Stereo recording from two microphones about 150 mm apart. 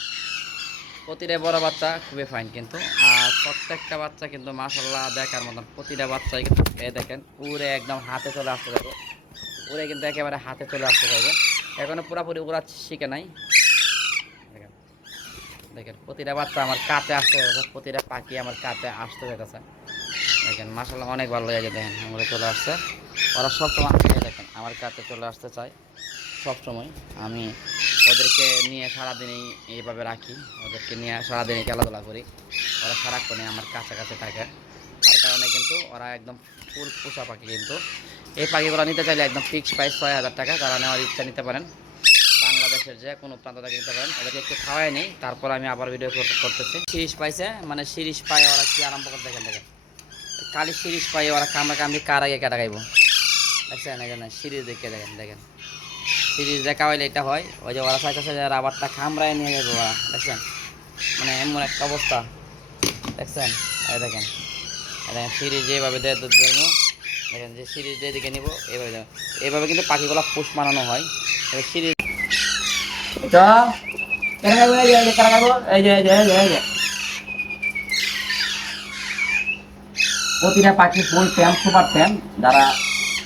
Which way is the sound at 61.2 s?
5° right (ahead or behind).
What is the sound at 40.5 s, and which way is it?
Chicken, centre (ahead or behind).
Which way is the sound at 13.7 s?
30° right (ahead or behind).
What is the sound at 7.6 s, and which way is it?
Speech, centre (ahead or behind).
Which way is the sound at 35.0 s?
25° right (ahead or behind).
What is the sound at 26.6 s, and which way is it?
Speech, 45° right (ahead or behind).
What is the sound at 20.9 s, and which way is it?
Chicken, centre (ahead or behind).